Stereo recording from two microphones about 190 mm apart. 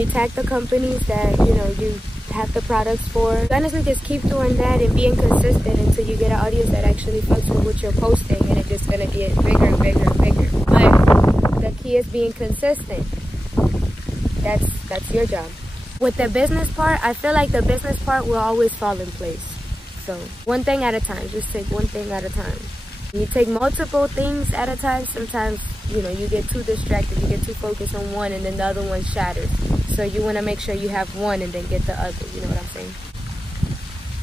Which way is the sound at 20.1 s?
5° right (ahead or behind).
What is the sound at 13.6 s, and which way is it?
Boat, 10° left (ahead or behind).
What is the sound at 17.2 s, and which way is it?
Speech, 5° right (ahead or behind).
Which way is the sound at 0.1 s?
5° right (ahead or behind).